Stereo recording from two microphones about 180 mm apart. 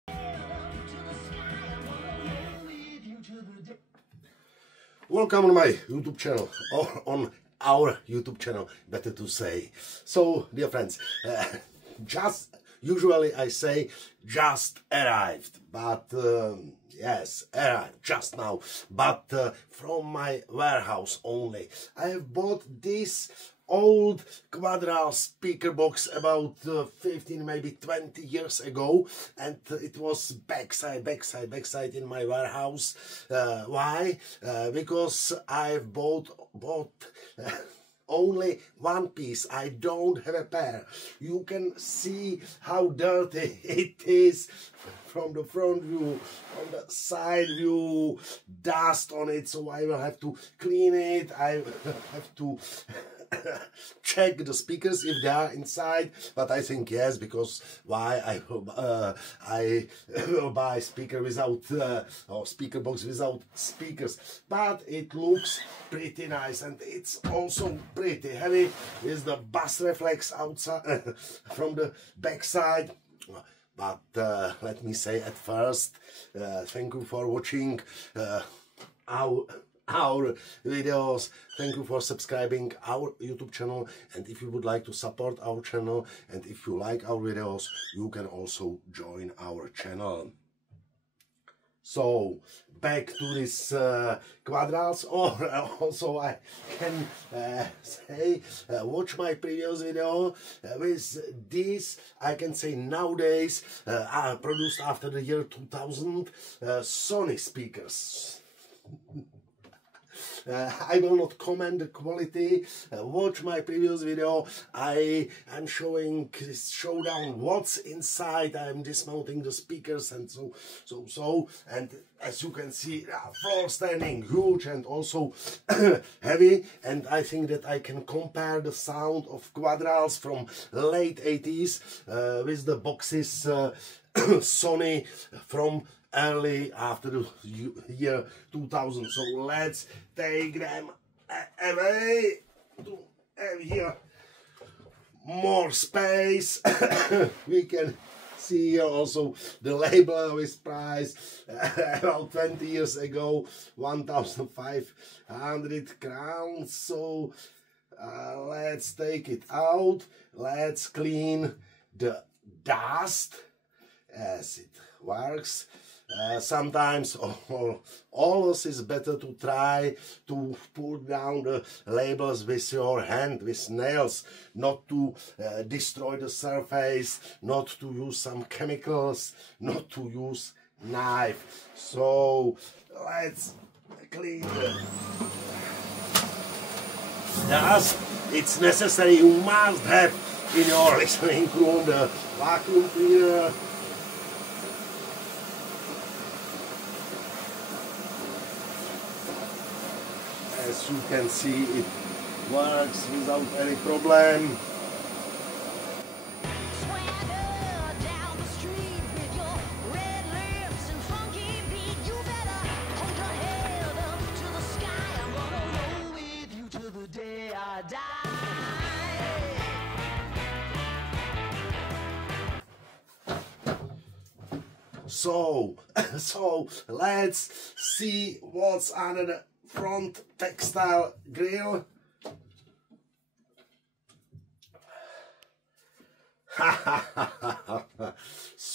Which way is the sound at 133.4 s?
Centre (ahead or behind).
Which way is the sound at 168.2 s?
Centre (ahead or behind).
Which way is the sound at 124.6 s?
Centre (ahead or behind).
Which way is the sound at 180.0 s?
25° right (ahead or behind).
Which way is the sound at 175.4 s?
15° right (ahead or behind).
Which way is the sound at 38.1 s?
Centre (ahead or behind).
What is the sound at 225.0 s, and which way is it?
Speech, 5° left (ahead or behind).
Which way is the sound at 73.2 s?
Centre (ahead or behind).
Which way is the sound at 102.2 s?
10° left (ahead or behind).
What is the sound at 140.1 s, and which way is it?
Speech, centre (ahead or behind).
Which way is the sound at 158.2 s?
5° right (ahead or behind).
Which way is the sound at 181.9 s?
Centre (ahead or behind).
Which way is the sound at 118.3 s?
10° left (ahead or behind).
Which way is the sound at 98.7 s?
5° left (ahead or behind).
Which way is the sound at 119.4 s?
10° left (ahead or behind).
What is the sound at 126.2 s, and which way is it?
Speech, 10° left (ahead or behind).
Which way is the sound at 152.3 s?
Centre (ahead or behind).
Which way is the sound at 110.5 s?
5° left (ahead or behind).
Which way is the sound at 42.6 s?
5° right (ahead or behind).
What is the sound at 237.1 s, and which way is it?
Snicker, 5° left (ahead or behind).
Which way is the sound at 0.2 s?
40° right (ahead or behind).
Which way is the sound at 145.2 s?
10° left (ahead or behind).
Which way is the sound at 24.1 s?
5° left (ahead or behind).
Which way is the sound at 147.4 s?
5° right (ahead or behind).